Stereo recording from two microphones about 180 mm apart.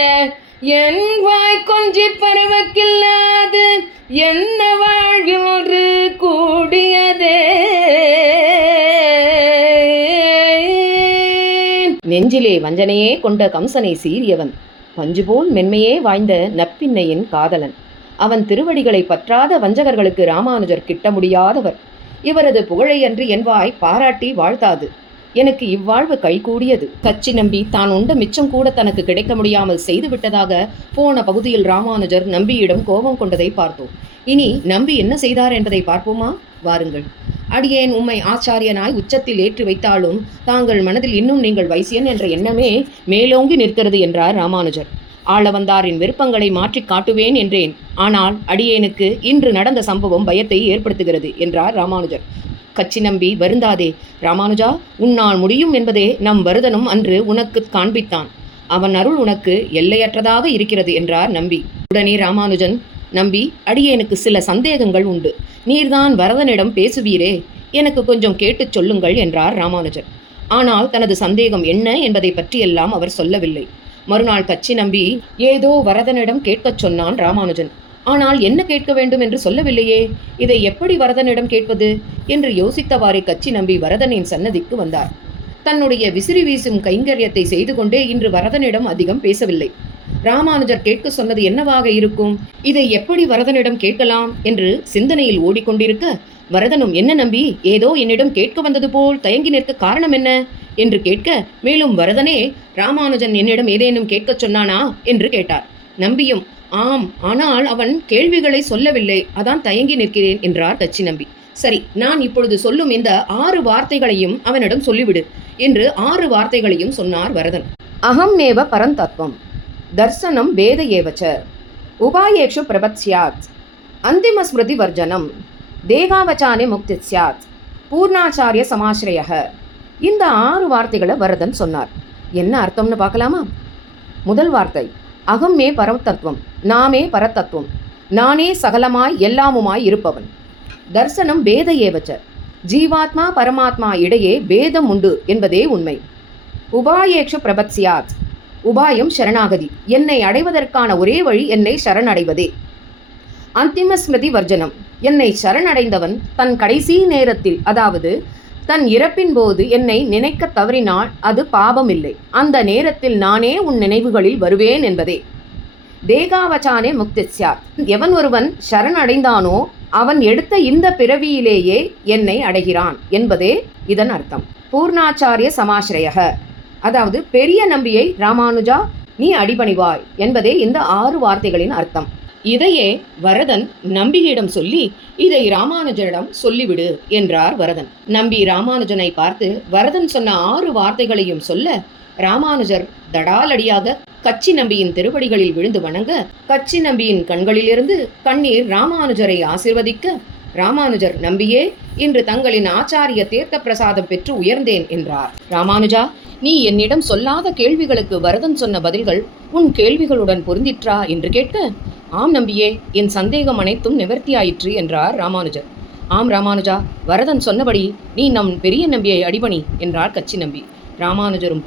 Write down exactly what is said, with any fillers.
என் வாய் கொஞ்சி பருவக்கில்லாது என்ன வாழ்வில் கூடியதே. நெஞ்சிலே வஞ்சனையே கொண்ட கம்சனை சீறியவன், பஞ்சுபோல் மென்மையே வாய்ந்த நப்பின்னையின் காதலன். அவன் திருவடிகளை பற்றாத வஞ்சகர்களுக்கு ராமானுஜர் கிட்ட முடியாதவர். இவரது புகழை அன்று என் வாய் பாராட்டி வாழ்த்தாது. எனக்கு இவ்வாழ்வு கைகூடியது. கச்சி நம்பி தான் உண்ட மிச்சம் கூட தனக்கு கிடைக்க முடியாமல் செய்து விட்டதாக போன பகுதியில் ராமானுஜர் நம்பியிடம் கோபம் கொண்டதை பார்த்தோம். இனி நம்பி என்ன செய்தார் என்பதை பார்ப்போமா? வாருங்கள். அடியேன் உம்மை ஆச்சாரியனாய் உச்சத்தில் ஏற்றி வைத்தாலும் தாங்கள் மனதில் இன்னும் நீங்கள் வைசியன் என்ற எண்ணமே மேலோங்கி நிற்கிறது என்றார் ராமானுஜர். ஆளவந்தாரின் விருப்பங்களை மாற்றி காட்டுவேன் என்றேன். ஆனால் அடியேனுக்கு இன்று நடந்த சம்பவம் பயத்தை ஏற்படுத்துகிறது என்றார் ராமானுஜர். கச்சி நம்பி வருந்தாதே ராமானுஜா, உன்னால் முடியும் என்பதே நம் வருதனும் அன்று உனக்கு காண்பித்தான். அவன் அருள் உனக்கு எல்லையற்றதாக இருக்கிறது என்றார் நம்பி. உடனே ராமானுஜன், நம்பி, அடியேனுக்கு சில சந்தேகங்கள் உண்டு. நீர்தான் வரதனிடம் பேசுவீரே, எனக்கு கொஞ்சம் கேட்டுச் சொல்லுங்கள் என்றார் ராமானுஜர். ஆனால் தனது சந்தேகம் என்ன என்பதை பற்றியெல்லாம் அவர் சொல்லவில்லை. மறுநாள் கச்சி நம்பி ஏதோ வரதனிடம் கேட்கச் சொன்னான் ராமானுஜன். ஆனால் என்ன கேட்க வேண்டும் என்று சொல்லவில்லையே, இதை எப்படி வரதனிடம் கேட்பது என்று யோசித்தவாறே கச்சி நம்பி வரதனின் சன்னதிக்கு வந்தார். தன்னுடைய விசிறி வீசும் கைங்கரியத்தை செய்து கொண்டே இன்று வரதனிடம் அதிகம் பேசவில்லை. ராமானுஜர் கேட்க சொன்னது என்னவாக இருக்கும், இதை எப்படி வரதனிடம் கேட்கலாம் என்று சிந்தனையில் ஓடிக்கொண்டிருக்க, வரதனும் என்ன நம்பி, ஏதோ என்னிடம் கேட்க வந்தது போல் தயங்கி நிற்க காரணம் என்ன என்று கேட்க, மேலும் வரதனே, ராமானுஜன் என்னிடம் ஏதேனும் கேட்கச் சொன்னானா என்று கேட்டார். நம்பியும் ஆம், ஆனால் அவன் கேள்விகளை சொல்லவில்லை, அதான் தயங்கி நிற்கிறேன் என்றார் கச்சி நம்பி. சரி, நான் இப்பொழுது சொல்லும் இந்த ஆறு வார்த்தைகளையும் அவனிடம் சொல்லிவிடு என்று ஆறு வார்த்தைகளையும் சொன்னார் வரதன். அகம் மேவ பரந்தத்வம், தர்சனம் வேத ஏவச்ச, உபாயேஷு பிரபத்ஸ்யாத், அந்திம ஸ்மிருதி வர்ஜனம், தேகாவச்சானே முக்தி ஸ்யாத், பூர்ணாச்சாரிய சமாஸ்ரய. இந்த ஆறு வார்த்தைகளை வரதன் சொன்னார். என்ன அர்த்தம்னு பார்க்கலாமா? முதல் வார்த்தை, அகம் மே பரதத்துவம், நாமே பரதத்துவம், நானே சகலமாய் எல்லாமுமாய் இருப்பவன். தர்சனம் வேத ஏவச்ச, ஜீவாத்மா பரமாத்மா இடையே வேதம் உண்டு என்பதே உண்மை. உபாயேஷு பிரபத்ஸ்யாத், உபாயம் சரணாகதி, என்னை அடைவதற்கான ஒரே வழி என்னை சரணடைவதே. அந்திம ஸ்மிருதி வர்ஜனம், என்னை சரணடைந்தவன் தன் கடைசி நேரத்தில், அதாவது தன் இறப்பின் போது என்னை நினைக்க தவறினால் அது பாபம் இல்லை. அந்த நேரத்தில் நானே உன் நினைவுகளில் வருவேன் என்பதே. தேகாவச்சானே முக்தி ஸ்யாத், எவன் ஒருவன் சரணடைந்தானோ அவன் எடுத்த இந்த பிறவியிலேயே என்னை அடைகிறான் என்பதே இதன் அர்த்தம். பூர்ணாச்சாரிய சமாஸ்ரய, அதாவது பெரிய நம்பியை ராமானுஜா நீ அடிபணிவாய் என்பதே இந்த ஆறு வார்த்தைகளின் அர்த்தம். இதையே வரதன் நம்பியிடம் சொல்லி, இதை ராமானுஜரிடம் சொல்லிவிடு என்றார் வரதன். நம்பி ராமானுஜனை பார்த்து வரதன் சொன்ன ஆறு வார்த்தைகளையும் சொல்ல, ராமானுஜர் தடாலடியாக கச்சி நம்பியின் திருவடிகளில் விழுந்து வணங்க, கச்சி நம்பியின் கண்களிலிருந்து கண்ணீர் ராமானுஜரை ஆசிர்வதிக்க, ராமானுஜர், நம்பியே, இன்று தங்களின் ஆச்சாரிய தீர்த்த பிரசாதம் பெற்று உயர்ந்தேன் என்றார். ராமானுஜா, நீ என்னிடம் சொல்லாத கேள்விகளுக்கு வரதன் சொன்ன பதில்கள் உன் கேள்விகளுடன் பொருந்திற்றா என்று கேட்க, ஆம் நம்பியே, என் சந்தேகம் அனைத்தும் நிவர்த்தியாயிற்று என்றார் ராமானுஜர். ஆம் ராமானுஜா, வரதன் சொன்னபடி நீ நம் பெரிய நம்பியை அடிபணி என்றார் கச்சி நம்பி. ராமானுஜரும்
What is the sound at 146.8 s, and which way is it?
A woman's voice, 40° right (ahead or behind).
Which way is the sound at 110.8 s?
35° right (ahead or behind).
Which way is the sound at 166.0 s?
35° right (ahead or behind).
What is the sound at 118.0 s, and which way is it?
A woman's voice, 25° right (ahead or behind).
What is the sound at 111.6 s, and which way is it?
A woman's voice, 45° right (ahead or behind).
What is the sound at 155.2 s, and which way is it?
A woman's voice, 40° right (ahead or behind).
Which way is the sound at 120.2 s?
30° right (ahead or behind).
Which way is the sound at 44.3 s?
30° right (ahead or behind).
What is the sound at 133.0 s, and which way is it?
Speech, 25° right (ahead or behind).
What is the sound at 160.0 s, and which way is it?
A woman's voice, 35° right (ahead or behind).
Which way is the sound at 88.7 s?
40° right (ahead or behind).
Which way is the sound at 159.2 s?
10° right (ahead or behind).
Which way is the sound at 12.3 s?
35° right (ahead or behind).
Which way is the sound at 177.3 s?
40° right (ahead or behind).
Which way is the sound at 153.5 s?
40° right (ahead or behind).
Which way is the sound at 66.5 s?
40° right (ahead or behind).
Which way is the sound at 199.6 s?
45° right (ahead or behind).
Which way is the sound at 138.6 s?
30° right (ahead or behind).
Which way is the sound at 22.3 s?
40° right (ahead or behind).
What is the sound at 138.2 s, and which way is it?
A woman's voice, 10° right (ahead or behind).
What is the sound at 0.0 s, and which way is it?
Female singing, 35° right (ahead or behind).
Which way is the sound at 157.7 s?
5° right (ahead or behind).